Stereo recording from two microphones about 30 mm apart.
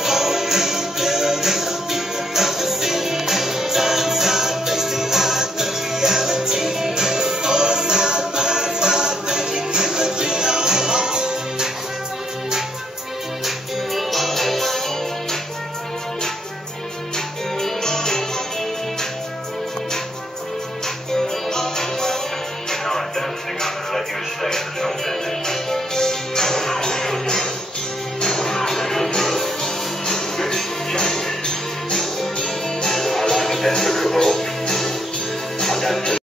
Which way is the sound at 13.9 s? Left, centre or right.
Centre.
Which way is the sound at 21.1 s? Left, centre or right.
Centre.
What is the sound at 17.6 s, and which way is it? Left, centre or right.
Music, centre.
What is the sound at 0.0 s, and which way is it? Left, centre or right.
Music, centre.